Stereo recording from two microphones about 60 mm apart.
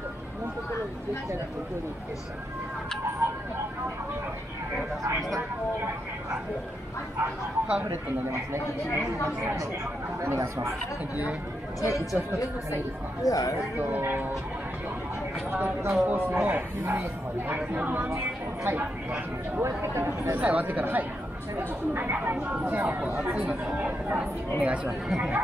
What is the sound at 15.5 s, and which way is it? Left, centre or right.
Speech, right.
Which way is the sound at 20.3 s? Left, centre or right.
Right.